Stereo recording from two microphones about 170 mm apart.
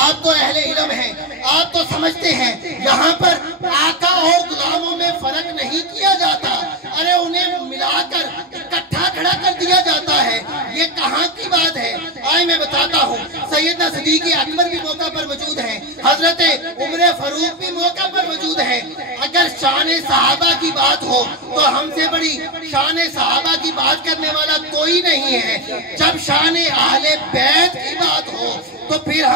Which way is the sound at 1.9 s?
65° right (ahead or behind).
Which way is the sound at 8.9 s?
60° right (ahead or behind).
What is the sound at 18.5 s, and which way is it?
Speech, 60° right (ahead or behind).